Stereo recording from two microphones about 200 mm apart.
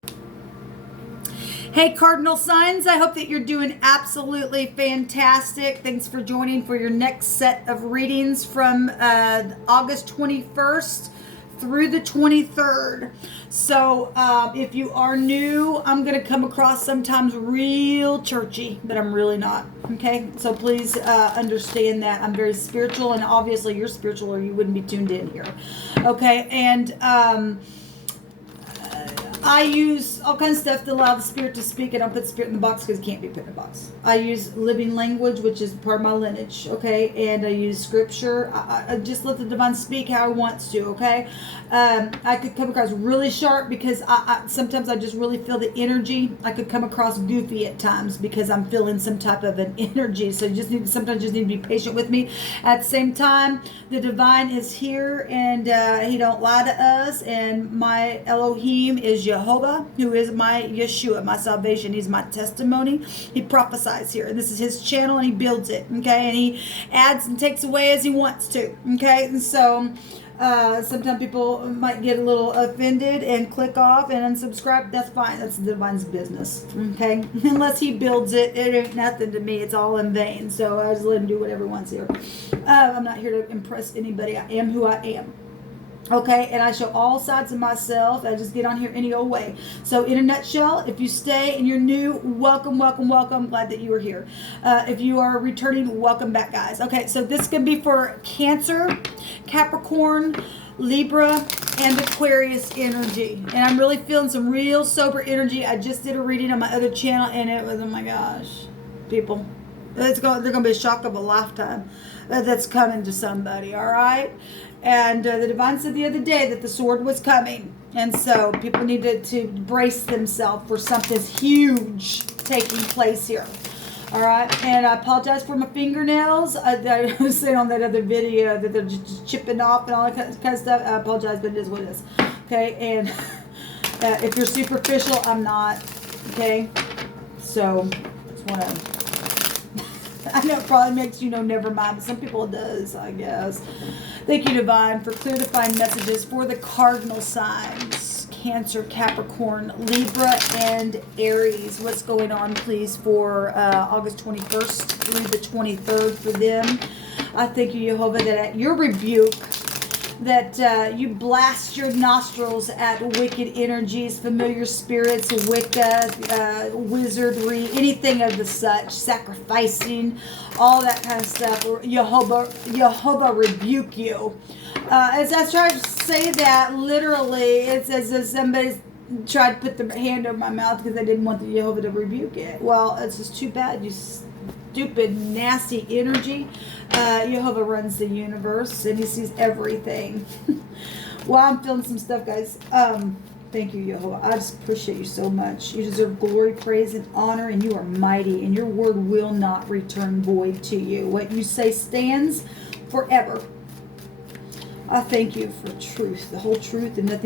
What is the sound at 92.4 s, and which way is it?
A man's voice, 30° right (ahead or behind).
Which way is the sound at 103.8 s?
40° right (ahead or behind).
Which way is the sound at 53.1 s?
35° right (ahead or behind).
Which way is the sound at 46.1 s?
30° right (ahead or behind).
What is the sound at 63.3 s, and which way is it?
A woman's voice, 35° right (ahead or behind).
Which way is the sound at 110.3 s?
70° right (ahead or behind).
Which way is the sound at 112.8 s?
40° right (ahead or behind).